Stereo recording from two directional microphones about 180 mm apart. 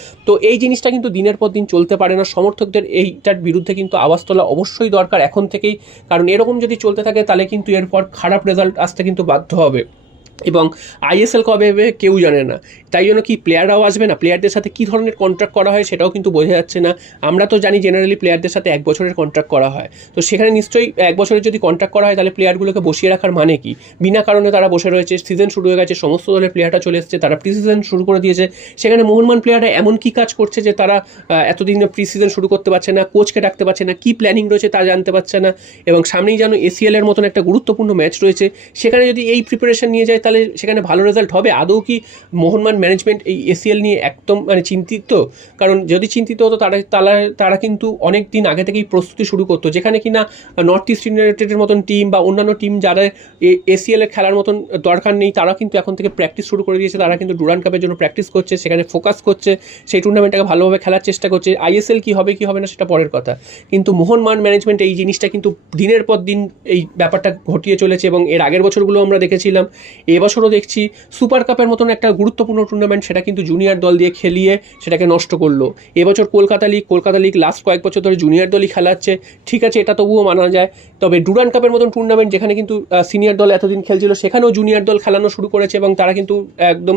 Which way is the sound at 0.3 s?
35° right (ahead or behind).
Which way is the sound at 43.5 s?
45° right (ahead or behind).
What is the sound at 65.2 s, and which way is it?
Speech, 45° right (ahead or behind).